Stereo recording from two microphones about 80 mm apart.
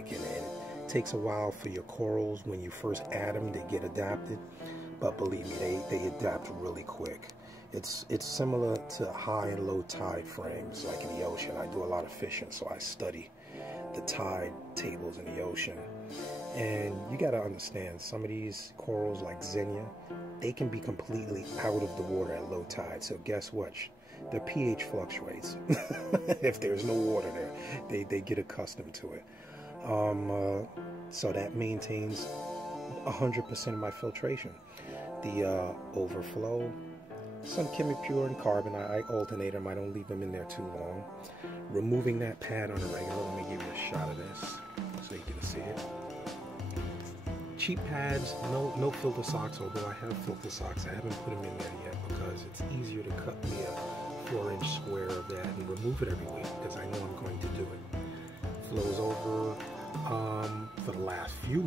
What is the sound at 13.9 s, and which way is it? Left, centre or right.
Speech, right.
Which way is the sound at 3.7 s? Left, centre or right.
Right.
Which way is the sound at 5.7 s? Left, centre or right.
Right.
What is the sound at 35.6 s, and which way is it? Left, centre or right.
Speech, centre.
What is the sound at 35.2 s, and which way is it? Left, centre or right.
Music, right.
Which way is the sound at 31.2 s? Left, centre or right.
Right.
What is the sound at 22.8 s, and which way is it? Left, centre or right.
Speech, right.